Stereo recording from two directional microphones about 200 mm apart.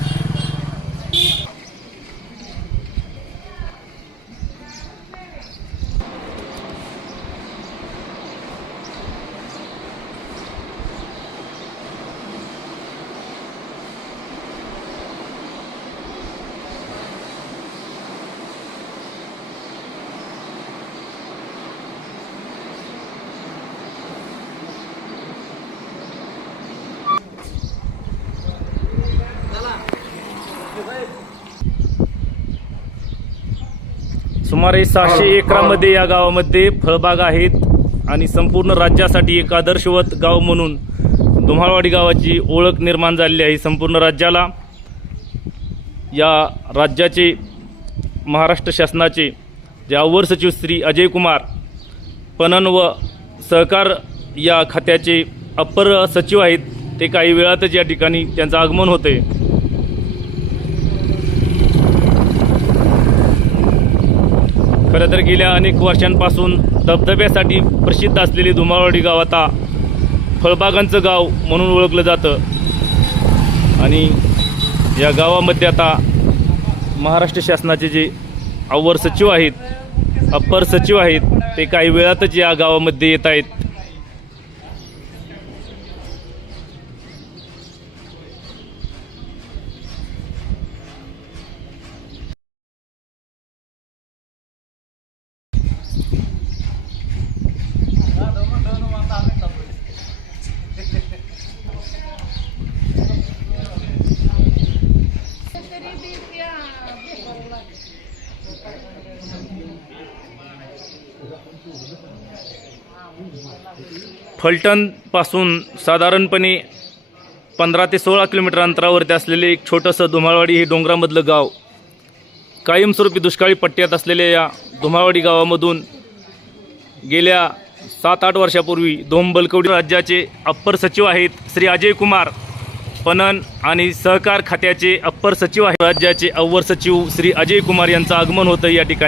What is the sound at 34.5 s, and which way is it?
Speech, 10° right (ahead or behind).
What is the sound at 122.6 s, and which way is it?
Speech, 5° left (ahead or behind).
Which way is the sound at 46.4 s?
5° right (ahead or behind).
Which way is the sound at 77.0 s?
25° right (ahead or behind).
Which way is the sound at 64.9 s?
5° right (ahead or behind).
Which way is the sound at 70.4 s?
5° right (ahead or behind).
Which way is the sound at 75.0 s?
5° right (ahead or behind).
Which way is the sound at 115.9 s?
5° right (ahead or behind).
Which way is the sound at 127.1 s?
5° left (ahead or behind).